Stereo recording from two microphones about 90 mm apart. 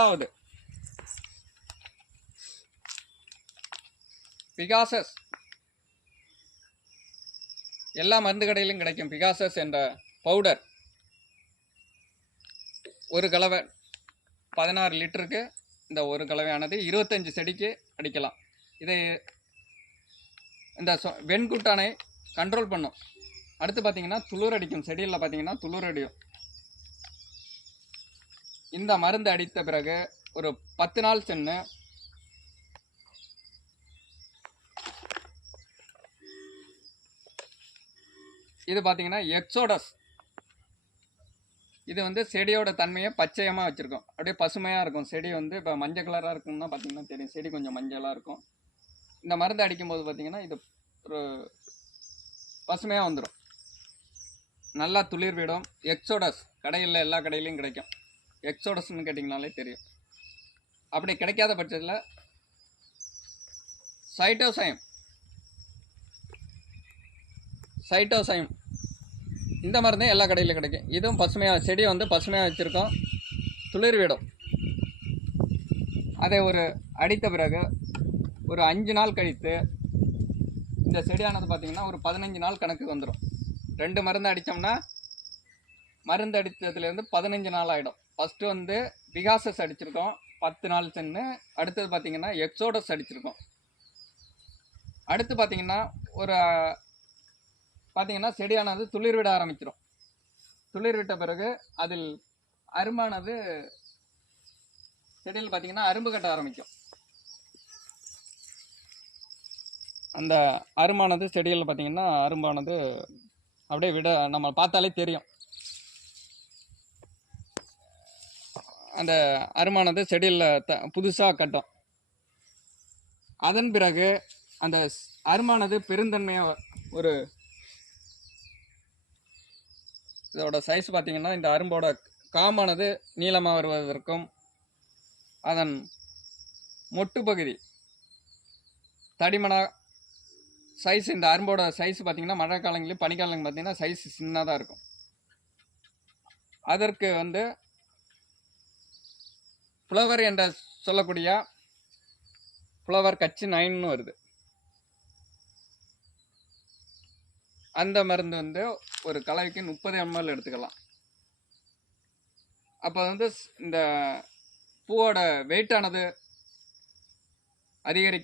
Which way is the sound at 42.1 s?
50° right (ahead or behind).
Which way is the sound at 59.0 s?
45° right (ahead or behind).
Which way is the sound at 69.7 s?
75° right (ahead or behind).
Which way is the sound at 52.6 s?
55° right (ahead or behind).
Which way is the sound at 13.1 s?
55° right (ahead or behind).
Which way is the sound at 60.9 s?
50° right (ahead or behind).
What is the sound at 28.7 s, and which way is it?
Speech, 50° right (ahead or behind).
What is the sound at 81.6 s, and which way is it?
A man's voice, 50° right (ahead or behind).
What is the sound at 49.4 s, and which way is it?
Speech, 50° right (ahead or behind).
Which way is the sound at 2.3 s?
10° right (ahead or behind).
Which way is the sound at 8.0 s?
50° right (ahead or behind).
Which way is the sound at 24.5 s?
50° right (ahead or behind).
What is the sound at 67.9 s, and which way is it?
Speech, 80° right.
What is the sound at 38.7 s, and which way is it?
Speech, 60° right (ahead or behind).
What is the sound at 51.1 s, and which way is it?
Speech, 60° right (ahead or behind).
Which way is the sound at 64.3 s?
50° right (ahead or behind).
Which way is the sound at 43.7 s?
50° right (ahead or behind).